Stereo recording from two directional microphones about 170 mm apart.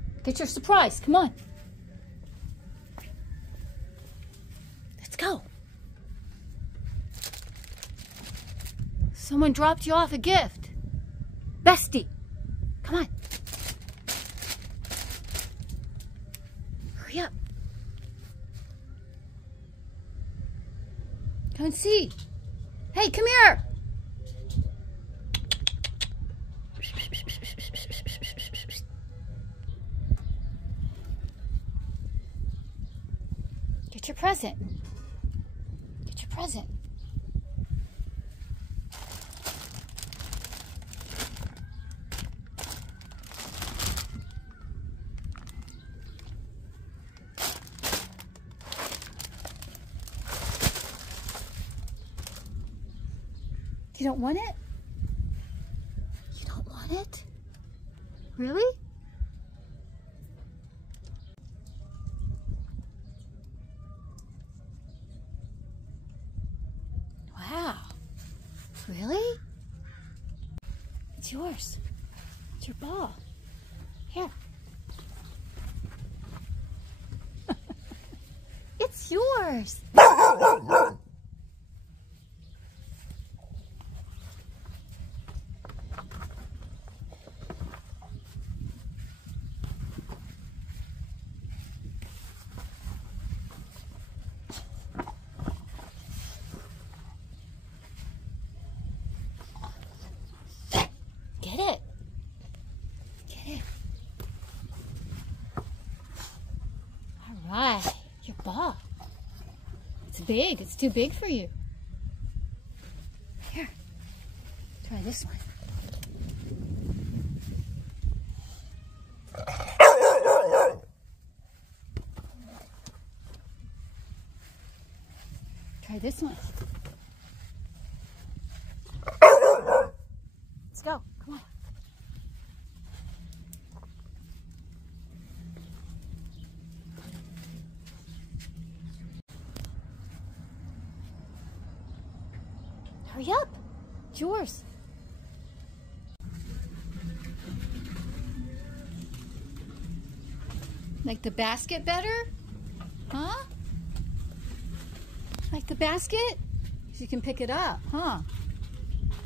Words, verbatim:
Get your surprise. Come on. Let's go. Someone dropped you off a gift. Bestie. Come on. Hurry up. Come and see. Hey, come here. Get your present. Get your present. You don't want it? You don't want it? Really? Wow. Really? It's yours. It's your ball. Here. It's yours. Get it. Get it. All right. Your ball. It's big. It's too big for you. Here. Try this one. Try this one. Let's go. Come on. Hurry up. It's yours. Like the basket better? Huh? Like the basket? So you can pick it up, huh?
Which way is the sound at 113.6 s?
55° left (ahead or behind).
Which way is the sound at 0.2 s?
20° left (ahead or behind).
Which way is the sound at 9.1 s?
Centre (ahead or behind).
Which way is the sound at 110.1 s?
30° left (ahead or behind).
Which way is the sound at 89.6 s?
35° right (ahead or behind).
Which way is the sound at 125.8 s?
45° left (ahead or behind).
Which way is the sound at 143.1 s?
25° left (ahead or behind).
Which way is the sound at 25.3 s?
10° left (ahead or behind).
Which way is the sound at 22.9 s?
10° left (ahead or behind).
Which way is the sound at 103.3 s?
45° left (ahead or behind).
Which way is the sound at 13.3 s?
60° right (ahead or behind).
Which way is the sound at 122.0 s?
45° right (ahead or behind).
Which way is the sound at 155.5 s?
10° left (ahead or behind).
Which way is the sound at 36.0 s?
10° left (ahead or behind).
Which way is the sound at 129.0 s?
10° left (ahead or behind).